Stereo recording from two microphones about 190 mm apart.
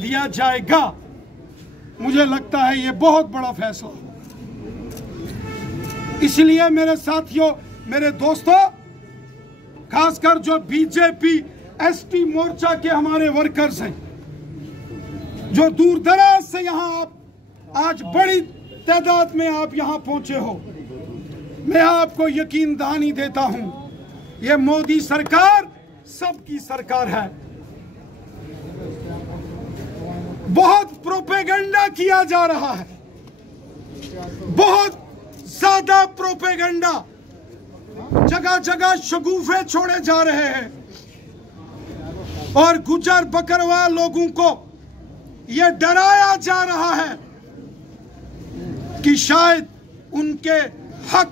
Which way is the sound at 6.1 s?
Centre (ahead or behind).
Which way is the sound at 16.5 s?
15° right (ahead or behind).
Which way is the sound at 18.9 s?
25° left (ahead or behind).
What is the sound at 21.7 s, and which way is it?
A man's voice, centre (ahead or behind).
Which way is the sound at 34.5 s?
Centre (ahead or behind).